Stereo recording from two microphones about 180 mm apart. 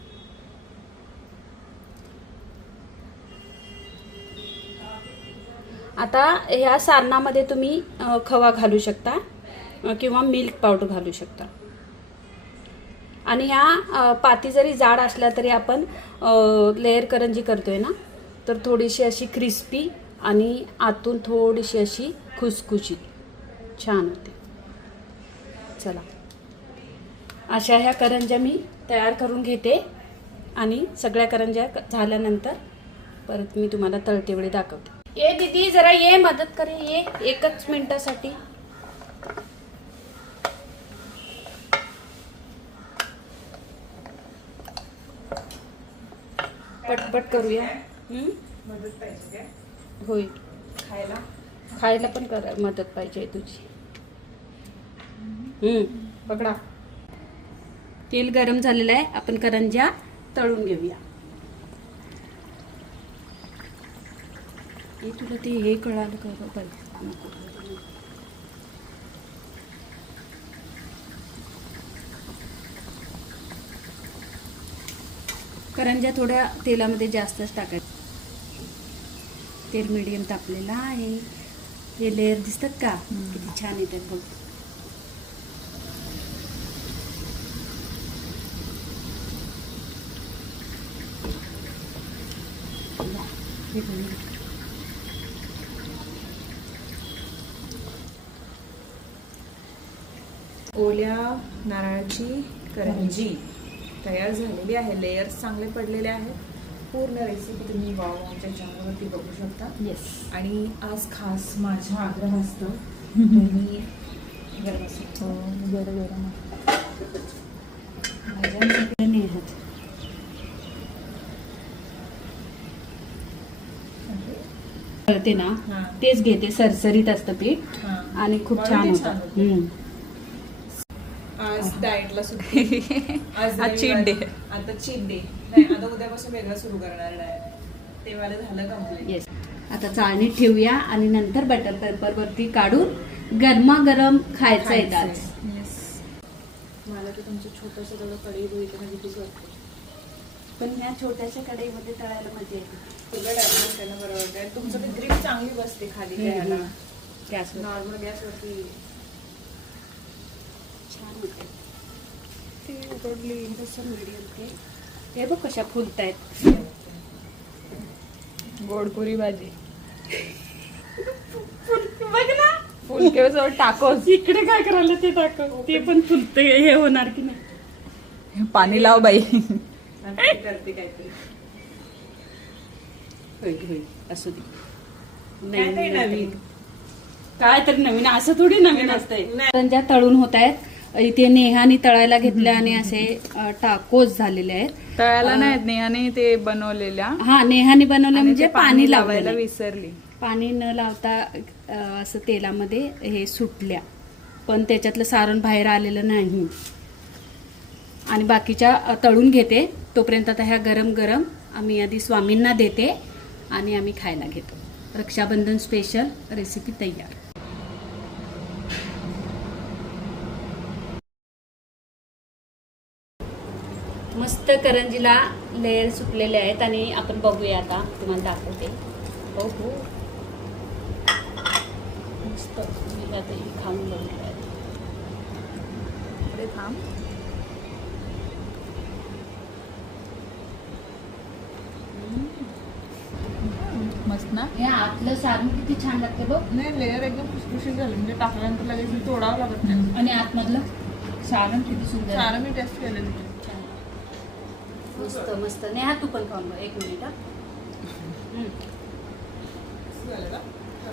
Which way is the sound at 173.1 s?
5° right (ahead or behind).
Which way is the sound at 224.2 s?
45° right (ahead or behind).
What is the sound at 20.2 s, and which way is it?
A woman's voice, 30° left (ahead or behind).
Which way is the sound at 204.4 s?
40° left (ahead or behind).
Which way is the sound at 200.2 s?
45° left (ahead or behind).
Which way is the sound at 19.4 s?
40° left (ahead or behind).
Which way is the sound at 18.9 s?
25° left (ahead or behind).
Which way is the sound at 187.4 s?
70° right (ahead or behind).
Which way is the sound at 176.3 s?
90° right.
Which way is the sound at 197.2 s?
45° left (ahead or behind).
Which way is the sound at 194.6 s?
5° left (ahead or behind).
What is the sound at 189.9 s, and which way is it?
Speech, 45° left (ahead or behind).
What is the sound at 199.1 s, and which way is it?
A woman's voice, 10° left (ahead or behind).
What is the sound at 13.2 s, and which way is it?
A woman's voice, 25° left (ahead or behind).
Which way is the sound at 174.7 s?
40° right (ahead or behind).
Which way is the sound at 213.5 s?
55° left (ahead or behind).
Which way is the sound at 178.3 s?
15° right (ahead or behind).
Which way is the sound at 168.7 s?
5° right (ahead or behind).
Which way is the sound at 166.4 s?
Centre (ahead or behind).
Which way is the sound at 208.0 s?
55° left (ahead or behind).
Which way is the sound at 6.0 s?
20° left (ahead or behind).